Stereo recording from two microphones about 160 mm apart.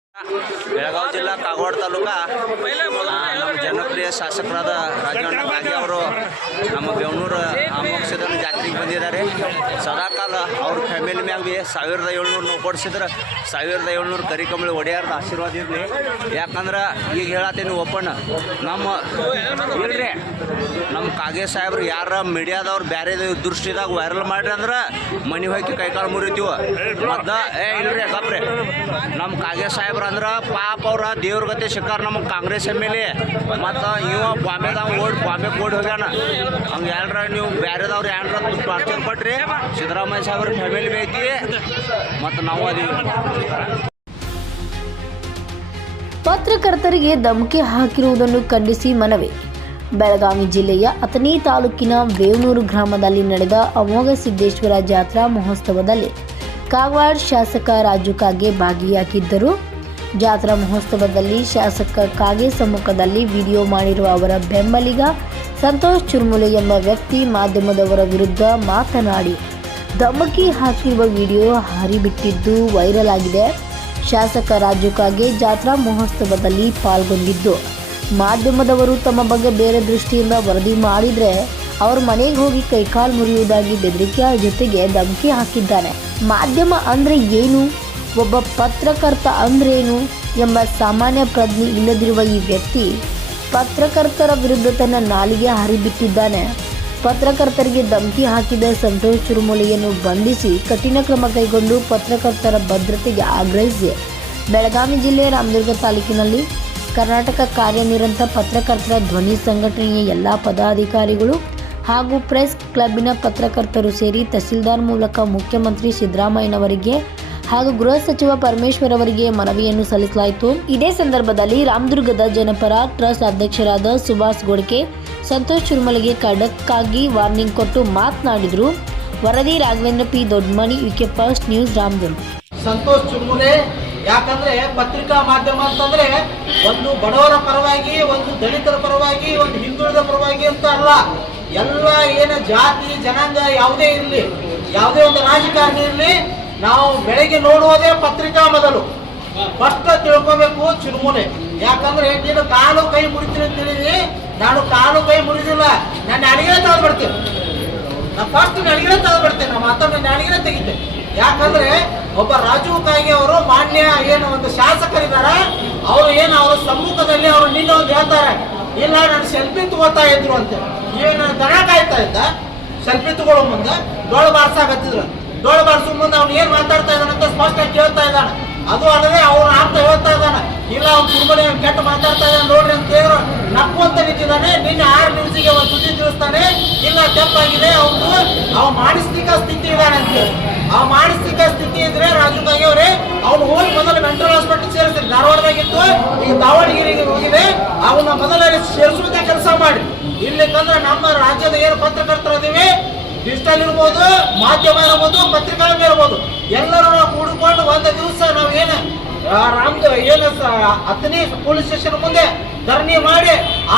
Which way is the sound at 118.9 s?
25° right (ahead or behind).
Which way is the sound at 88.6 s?
20° right (ahead or behind).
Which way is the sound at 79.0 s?
20° right (ahead or behind).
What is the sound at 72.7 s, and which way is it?
Speech, 20° right (ahead or behind).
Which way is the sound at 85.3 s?
15° right (ahead or behind).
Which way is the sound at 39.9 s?
5° right (ahead or behind).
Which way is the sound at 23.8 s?
Centre (ahead or behind).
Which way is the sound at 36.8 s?
Centre (ahead or behind).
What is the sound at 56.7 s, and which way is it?
A woman's voice, 20° right (ahead or behind).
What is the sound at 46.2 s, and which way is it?
Speech, 20° right (ahead or behind).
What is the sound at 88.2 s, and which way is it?
Speech, centre (ahead or behind).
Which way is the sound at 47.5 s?
20° right (ahead or behind).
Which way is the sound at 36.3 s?
20° left (ahead or behind).